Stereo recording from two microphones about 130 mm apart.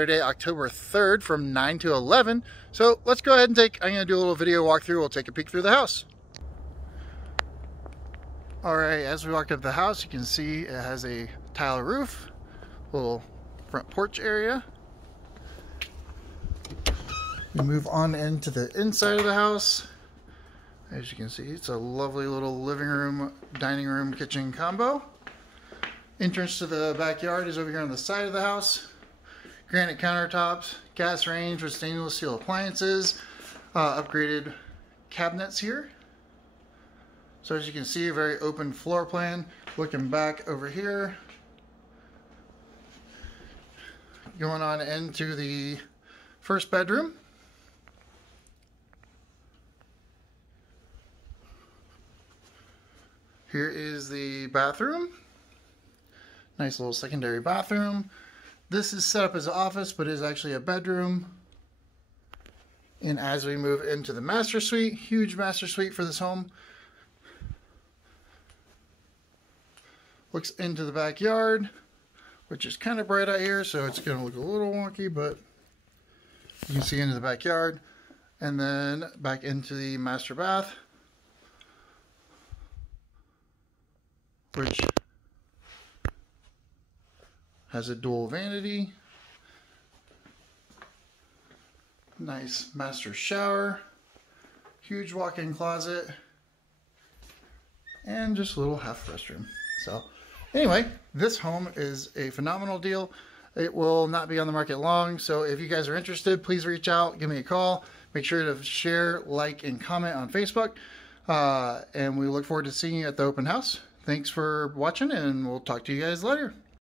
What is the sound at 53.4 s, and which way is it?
A man's voice, centre (ahead or behind).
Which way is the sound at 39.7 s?
10° right (ahead or behind).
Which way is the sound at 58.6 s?
Centre (ahead or behind).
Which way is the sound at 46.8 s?
Centre (ahead or behind).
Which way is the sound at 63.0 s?
25° left (ahead or behind).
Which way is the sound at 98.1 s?
15° left (ahead or behind).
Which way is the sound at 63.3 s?
10° left (ahead or behind).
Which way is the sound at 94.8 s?
5° left (ahead or behind).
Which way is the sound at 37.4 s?
10° left (ahead or behind).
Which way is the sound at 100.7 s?
Centre (ahead or behind).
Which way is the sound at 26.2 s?
5° left (ahead or behind).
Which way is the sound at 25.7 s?
5° right (ahead or behind).